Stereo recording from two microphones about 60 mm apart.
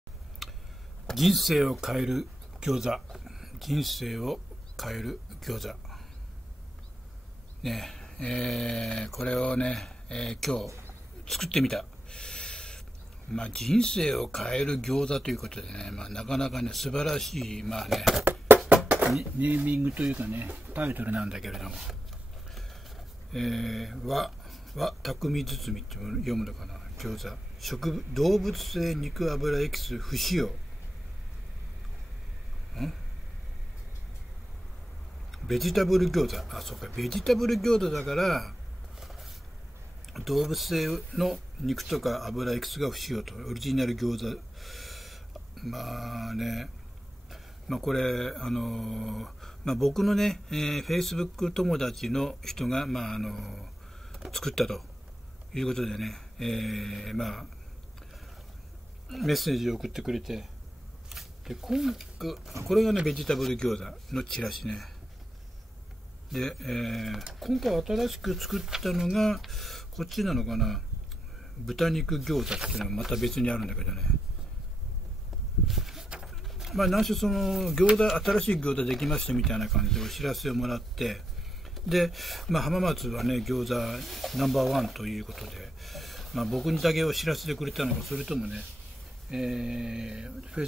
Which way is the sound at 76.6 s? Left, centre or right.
Centre.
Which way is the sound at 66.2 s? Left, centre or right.
Centre.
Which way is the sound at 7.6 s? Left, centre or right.
Centre.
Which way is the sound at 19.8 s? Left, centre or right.
Right.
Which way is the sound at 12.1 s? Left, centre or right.
Centre.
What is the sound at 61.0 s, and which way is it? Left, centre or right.
Speech, centre.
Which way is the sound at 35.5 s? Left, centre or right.
Centre.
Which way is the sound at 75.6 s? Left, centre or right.
Centre.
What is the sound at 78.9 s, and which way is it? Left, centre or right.
Speech, centre.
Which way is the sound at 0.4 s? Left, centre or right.
Centre.